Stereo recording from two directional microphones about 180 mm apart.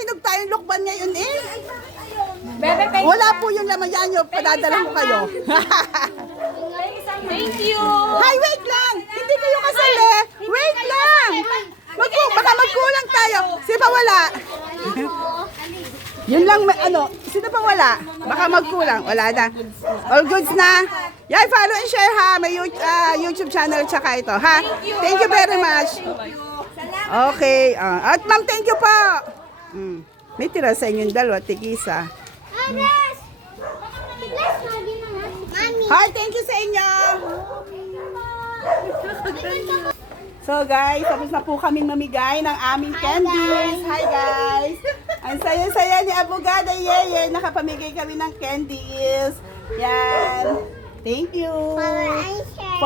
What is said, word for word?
Inog tayong lukban ngayon eh. Bebe, wala po yung laman yan nyo. Padadala ko kayo. Thank you. Hi, wait lang. Hindi kayo kasali. Wait lang. Magku baka magkulang tayo. Sino pa wala? Yun lang, ano, sino pa wala? Baka magkulang. Wala na. All goods na. Yan, follow and share ha. May uh, YouTube channel tsaka ito ha. Thank you very much. Okay. Uh, at ma'am, thank you po. Hmm. May tira sa inyong dalawa. Tigisa. Hi, thank you sa inyo. So guys, tapos na po kaming mamigay ng aming candies. Hi guys. Ang saya-saya ni Abogada Yeye. Nakapamigay kami ng candies. Yan. Thank you.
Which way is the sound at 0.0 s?
20° right (ahead or behind).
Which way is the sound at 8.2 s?
40° right (ahead or behind).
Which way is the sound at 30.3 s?
10° right (ahead or behind).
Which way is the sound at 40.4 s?
10° left (ahead or behind).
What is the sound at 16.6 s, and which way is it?
Speech, 25° right (ahead or behind).